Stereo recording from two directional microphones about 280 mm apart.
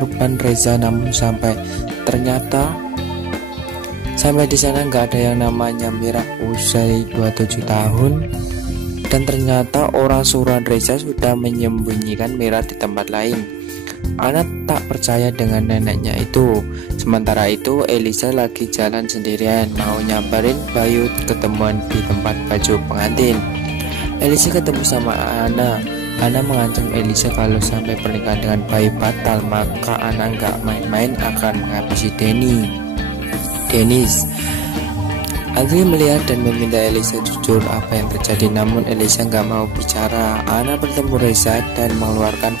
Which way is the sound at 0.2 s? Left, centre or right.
Centre.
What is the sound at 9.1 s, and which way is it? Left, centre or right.
Speech, centre.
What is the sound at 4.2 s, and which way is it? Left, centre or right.
Speech, centre.